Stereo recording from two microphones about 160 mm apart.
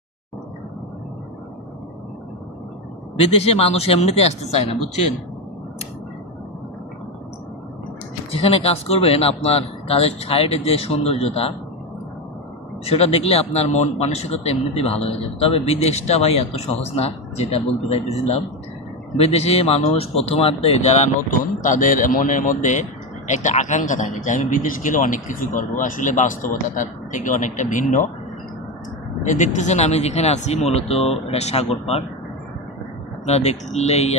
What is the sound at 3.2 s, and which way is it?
Speech, 40° left (ahead or behind).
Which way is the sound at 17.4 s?
40° left (ahead or behind).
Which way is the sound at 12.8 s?
40° left (ahead or behind).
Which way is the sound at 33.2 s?
40° left (ahead or behind).